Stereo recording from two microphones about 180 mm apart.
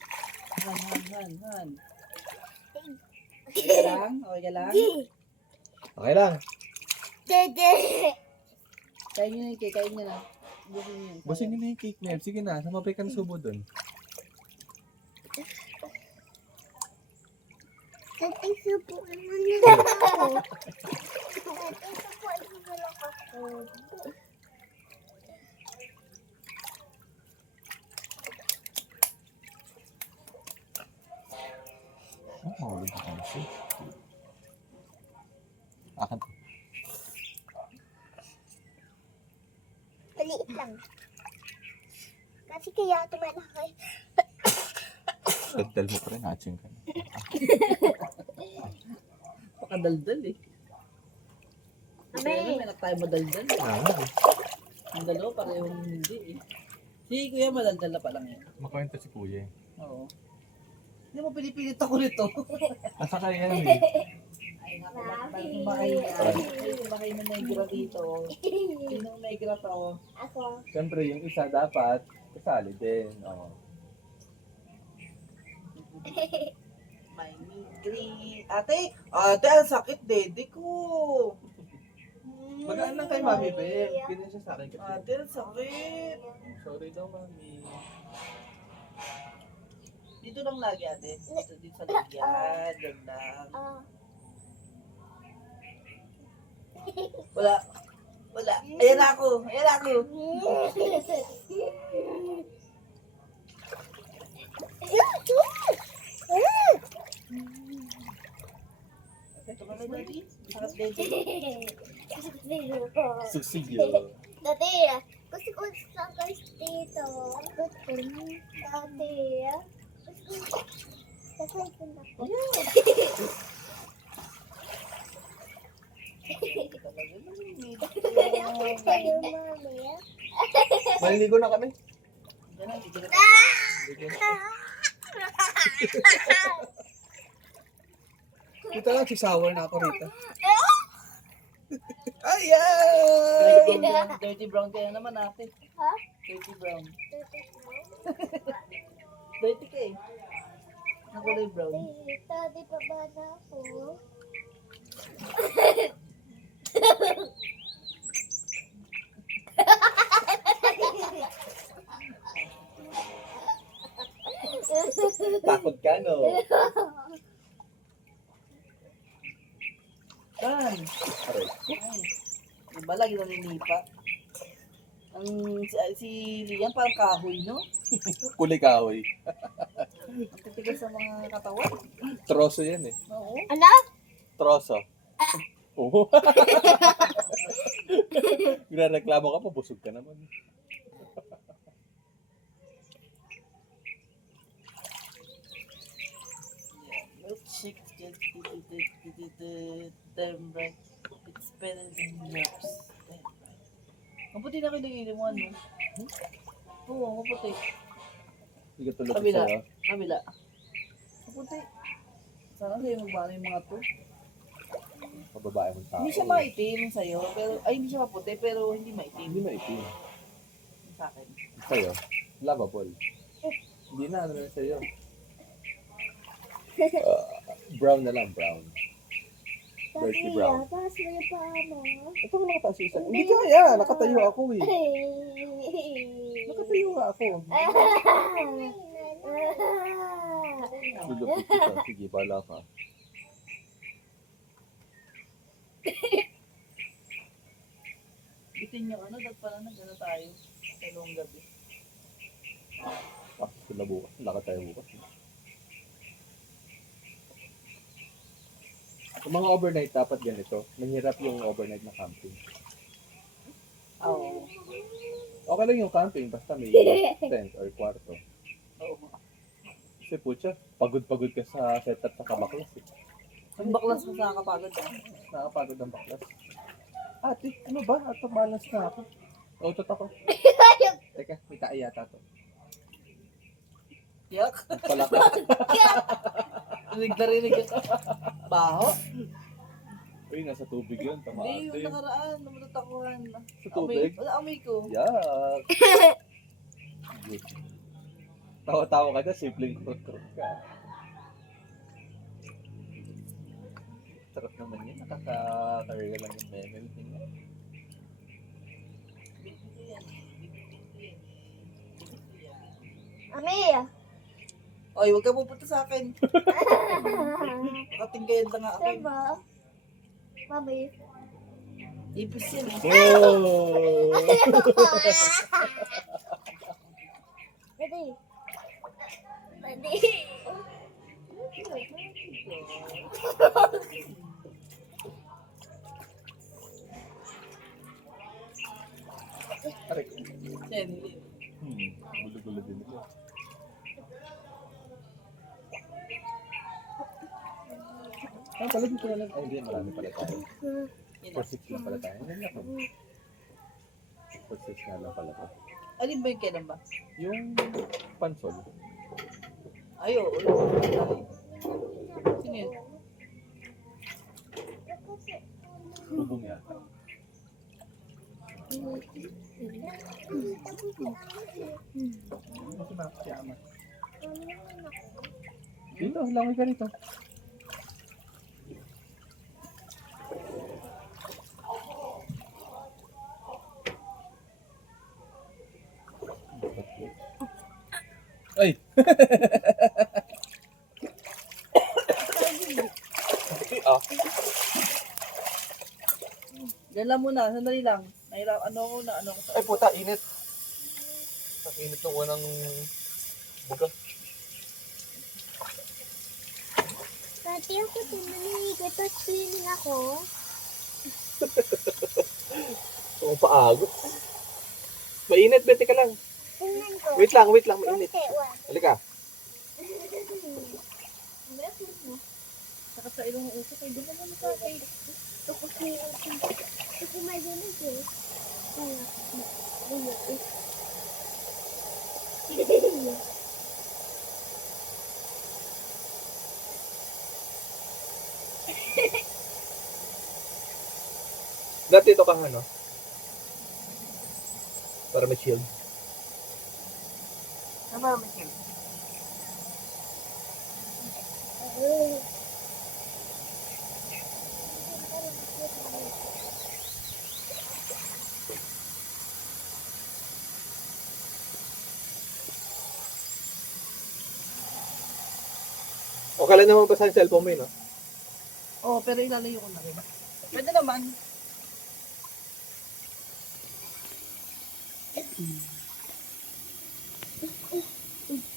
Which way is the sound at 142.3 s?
20° right (ahead or behind).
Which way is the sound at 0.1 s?
5° right (ahead or behind).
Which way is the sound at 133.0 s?
15° right (ahead or behind).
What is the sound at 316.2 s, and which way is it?
Speech, 35° right (ahead or behind).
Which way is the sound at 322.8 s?
25° right (ahead or behind).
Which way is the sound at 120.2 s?
20° right (ahead or behind).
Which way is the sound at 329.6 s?
30° right (ahead or behind).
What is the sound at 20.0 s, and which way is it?
Laughter, centre (ahead or behind).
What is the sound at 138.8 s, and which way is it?
A child's voice, 15° right (ahead or behind).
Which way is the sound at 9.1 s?
25° right (ahead or behind).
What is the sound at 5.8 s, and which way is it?
Drip, 20° right (ahead or behind).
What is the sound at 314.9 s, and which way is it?
A child's voice, 25° right (ahead or behind).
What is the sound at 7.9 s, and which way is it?
Music, 15° right (ahead or behind).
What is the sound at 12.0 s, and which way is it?
Speech, 30° right (ahead or behind).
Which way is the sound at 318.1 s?
25° right (ahead or behind).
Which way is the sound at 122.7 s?
20° right (ahead or behind).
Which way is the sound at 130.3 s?
20° right (ahead or behind).